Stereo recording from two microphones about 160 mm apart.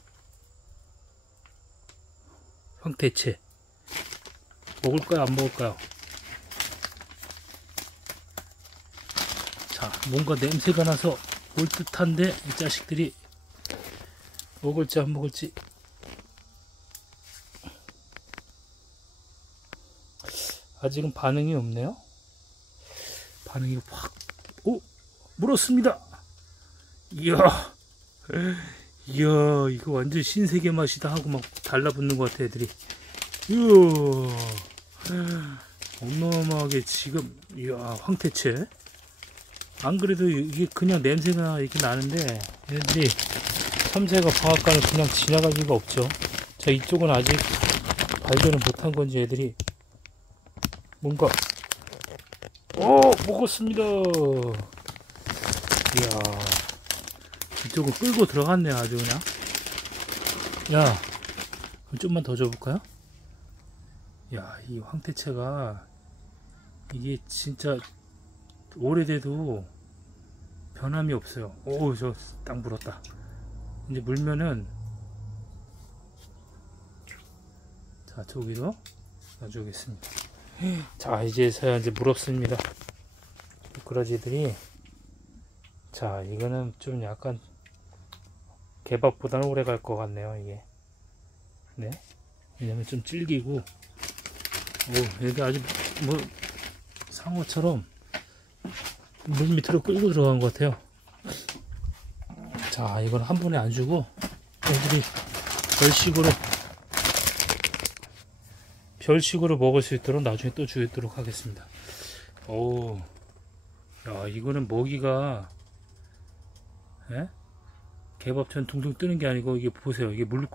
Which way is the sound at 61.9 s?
25° right (ahead or behind).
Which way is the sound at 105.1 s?
25° left (ahead or behind).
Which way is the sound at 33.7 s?
20° right (ahead or behind).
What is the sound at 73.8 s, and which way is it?
Speech, 20° right (ahead or behind).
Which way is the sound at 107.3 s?
50° left (ahead or behind).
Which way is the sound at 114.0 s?
5° right (ahead or behind).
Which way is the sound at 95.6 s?
55° left (ahead or behind).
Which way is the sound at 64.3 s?
15° right (ahead or behind).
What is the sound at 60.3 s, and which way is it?
Crumpling, 45° left (ahead or behind).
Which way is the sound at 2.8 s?
10° right (ahead or behind).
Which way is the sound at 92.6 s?
10° right (ahead or behind).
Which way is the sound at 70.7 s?
15° right (ahead or behind).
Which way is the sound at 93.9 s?
60° left (ahead or behind).